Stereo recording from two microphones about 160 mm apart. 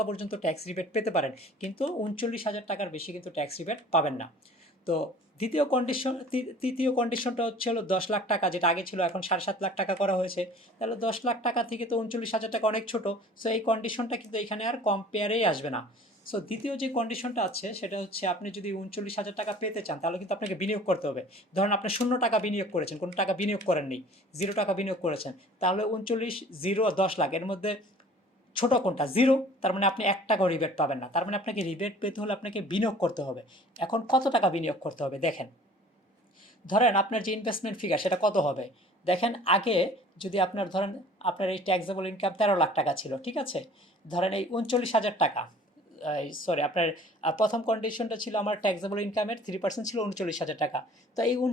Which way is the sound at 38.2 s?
55° left (ahead or behind).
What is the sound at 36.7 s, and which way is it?
Speech, 55° left (ahead or behind).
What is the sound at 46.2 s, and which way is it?
Speech, 60° left (ahead or behind).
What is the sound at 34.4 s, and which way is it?
Speech, 45° left (ahead or behind).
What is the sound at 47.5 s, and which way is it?
Speech, 30° left (ahead or behind).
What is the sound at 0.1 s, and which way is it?
Speech, 35° left (ahead or behind).